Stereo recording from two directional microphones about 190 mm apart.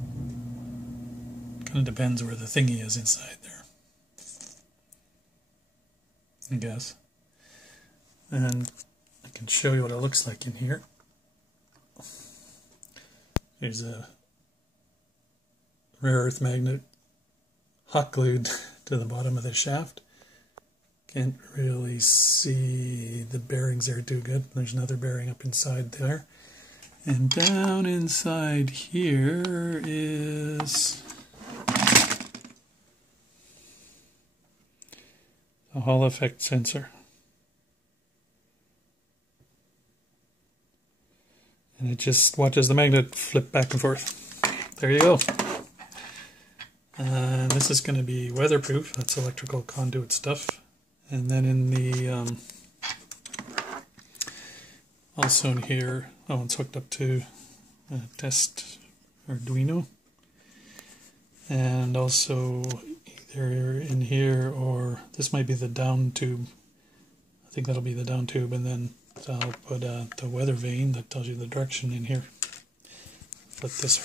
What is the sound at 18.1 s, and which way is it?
Speech, 15° left (ahead or behind).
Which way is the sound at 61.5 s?
Centre (ahead or behind).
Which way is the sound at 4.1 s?
Centre (ahead or behind).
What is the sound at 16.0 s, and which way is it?
Speech, 20° left (ahead or behind).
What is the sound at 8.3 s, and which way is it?
Speech, 10° left (ahead or behind).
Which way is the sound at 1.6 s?
Centre (ahead or behind).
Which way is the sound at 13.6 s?
20° left (ahead or behind).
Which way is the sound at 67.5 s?
5° left (ahead or behind).